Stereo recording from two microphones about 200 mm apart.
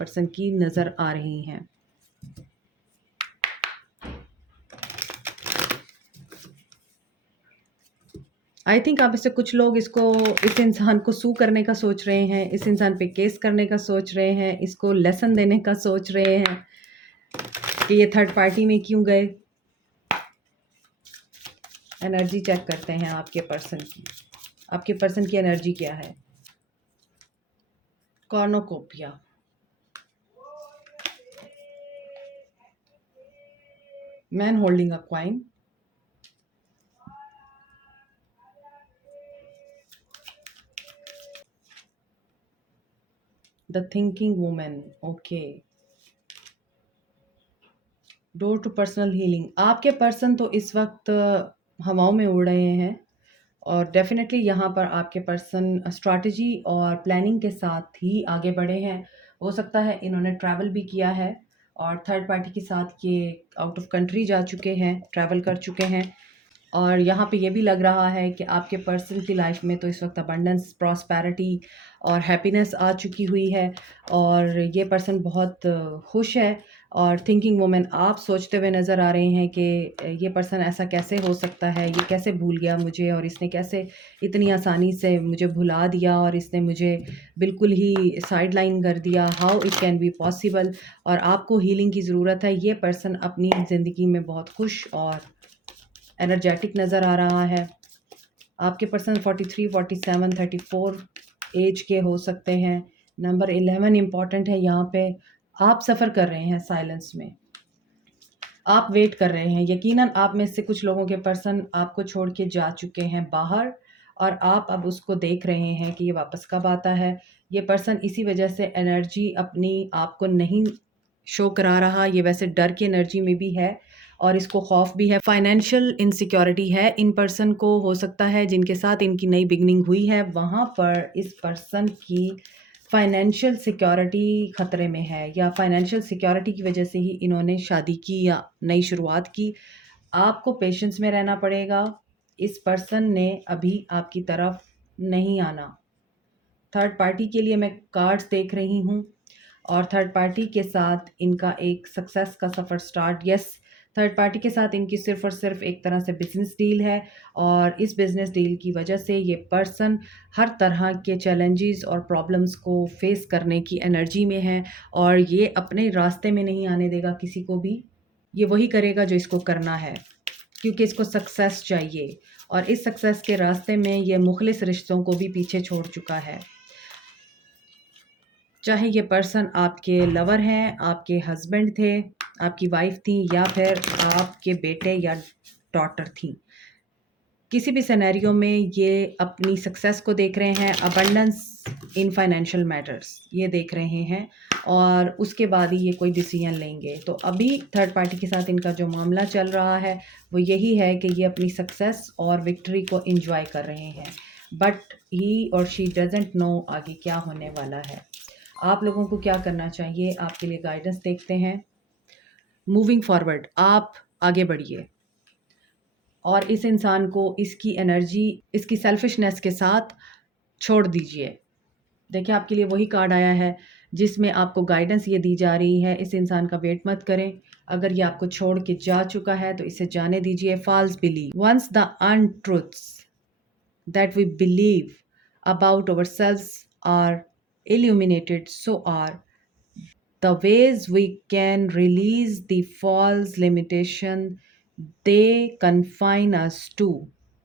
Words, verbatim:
Person की नज़र आ रही हैं। आई थिंक आप इससे कुछ लोग इसको इस इंसान को सू करने का सोच रहे हैं, इस इंसान पे केस करने का सोच रहे हैं, इसको लेसन देने का सोच रहे हैं कि ये थर्ड पार्टी में क्यों गए। एनर्जी चेक करते हैं आपके पर्सन की। आपके पर्सन की एनर्जी क्या है? कॉर्नोकोपिया, man holding a coin, the thinking women. Okay, door to personal healing. आपके पर्सन तो इस वक्त हवाओं में उड़ रहे हैं और डेफिनेटली यहाँ पर आपके पर्सन स्ट्रैटेजी और प्लानिंग के साथ ही आगे बढ़े हैं। हो सकता है इन्होंने ट्रैवल भी किया है और थर्ड पार्टी के साथ ये आउट ऑफ कंट्री जा चुके हैं, ट्रैवल कर चुके हैं। और यहाँ पे ये भी लग रहा है कि आपके पर्सन की लाइफ में तो इस वक्त अबंडेंस, प्रॉस्पेरिटी और हैप्पीनेस आ चुकी हुई है और ये पर्सन बहुत खुश है। और थिंकिंग वुमेन, आप सोचते हुए नज़र आ रहे हैं कि ये पर्सन ऐसा कैसे हो सकता है, ये कैसे भूल गया मुझे और इसने कैसे इतनी आसानी से मुझे भुला दिया और इसने मुझे बिल्कुल ही साइड लाइन कर दिया। How it can be possible. और आपको हीलिंग की ज़रूरत है। ये पर्सन अपनी ज़िंदगी में बहुत खुश और एनर्जेटिक नज़र आ रहा है। आपके person forty three, forty seven, thirty four as के हो सकते हैं। नंबर इलेवन इम्पॉर्टेंट है यहाँ पे। आप सफ़र कर रहे हैं साइलेंस में, आप वेट कर रहे हैं। यकीनन आप में से कुछ लोगों के पर्सन आपको छोड़ के जा चुके हैं बाहर और आप अब उसको देख रहे हैं कि ये वापस कब आता है। ये पर्सन इसी वजह से एनर्जी अपनी आपको नहीं शो करा रहा। ये वैसे डर की एनर्जी में भी है और इसको खौफ भी है। फाइनेंशियल इनसिक्योरिटी है इन पर्सन को। हो सकता है जिनके साथ इनकी नई बिगनिंग हुई है वहाँ पर इस पर्सन की फाइनेंशियल सिक्योरिटी ख़तरे में है या फाइनेंशियल सिक्योरिटी की वजह से ही इन्होंने शादी की या नई शुरुआत की। आपको पेशेंस में रहना पड़ेगा। इस पर्सन ने अभी आपकी तरफ नहीं आना। थर्ड पार्टी के लिए मैं कार्ड्स देख रही हूँ और थर्ड पार्टी के साथ इनका एक सक्सेस का सफ़र स्टार्ट। यस, थर्ड पार्टी के साथ इनकी सिर्फ और सिर्फ एक तरह से बिज़नेस डील है और इस बिज़नेस डील की वजह से ये पर्सन हर तरह के चैलेंजेस और प्रॉब्लम्स को फेस करने की एनर्जी में है और ये अपने रास्ते में नहीं आने देगा किसी को भी। ये वही करेगा जो इसको करना है क्योंकि इसको सक्सेस चाहिए और इस सक्सेस के रास्ते में ये मुखलिस रिश्तों को भी पीछे छोड़ चुका है। चाहे ये पर्सन आपके लवर हैं, आपके हस्बैंड थे, आपकी वाइफ थी या फिर आपके बेटे या डॉटर थी, किसी भी सिनेरियो में ये अपनी सक्सेस को देख रहे हैं। अबंडेंस इन फाइनेंशियल मैटर्स ये देख रहे हैं और उसके बाद ही ये कोई डिसीजन लेंगे। तो अभी थर्ड पार्टी के साथ इनका जो मामला चल रहा है वो यही है कि ये अपनी सक्सेस और विक्ट्री को एंजॉय कर रहे हैं, बट ही और शी डजंट नो आगे क्या होने वाला है। आप लोगों को क्या करना चाहिए, आपके लिए गाइडेंस देखते हैं। मूविंग फॉरवर्ड, आप आगे बढ़िए और इस इंसान को इसकी एनर्जी, इसकी सेल्फिशनेस के साथ छोड़ दीजिए। देखिए आपके लिए वही कार्ड आया है जिसमें आपको गाइडेंस ये दी जा रही है, इस इंसान का वेट मत करें। अगर ये आपको छोड़ के जा चुका है तो इसे जाने दीजिए। False believe, once the अनट्रुथ्स that we believe about ourselves are illuminated, so are the ways we can release the false limitation they confine us to.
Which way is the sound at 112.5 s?
55° right (ahead or behind).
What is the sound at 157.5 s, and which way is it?
Speech, 60° right (ahead or behind).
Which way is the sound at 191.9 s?
55° right (ahead or behind).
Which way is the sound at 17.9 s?
60° right (ahead or behind).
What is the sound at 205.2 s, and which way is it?
Speech, 55° right (ahead or behind).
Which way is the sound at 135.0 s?
55° right (ahead or behind).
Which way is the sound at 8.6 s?
60° right (ahead or behind).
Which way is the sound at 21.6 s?
25° right (ahead or behind).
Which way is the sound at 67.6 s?
55° right (ahead or behind).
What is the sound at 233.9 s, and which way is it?
Speech, 55° right (ahead or behind).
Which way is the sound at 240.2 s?
60° right (ahead or behind).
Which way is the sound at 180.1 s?
55° right (ahead or behind).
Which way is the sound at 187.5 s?
55° right (ahead or behind).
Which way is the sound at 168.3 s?
55° right (ahead or behind).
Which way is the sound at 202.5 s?
55° right (ahead or behind).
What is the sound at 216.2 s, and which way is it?
Speech, 60° right (ahead or behind).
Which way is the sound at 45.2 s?
60° right (ahead or behind).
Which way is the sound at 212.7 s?
55° right (ahead or behind).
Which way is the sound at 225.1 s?
60° right (ahead or behind).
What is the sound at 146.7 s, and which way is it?
Speech, 55° right (ahead or behind).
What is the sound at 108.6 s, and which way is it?
Speech, 55° right (ahead or behind).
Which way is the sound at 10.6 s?
55° right (ahead or behind).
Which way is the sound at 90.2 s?
55° right (ahead or behind).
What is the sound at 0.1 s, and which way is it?
Speech, 60° right (ahead or behind).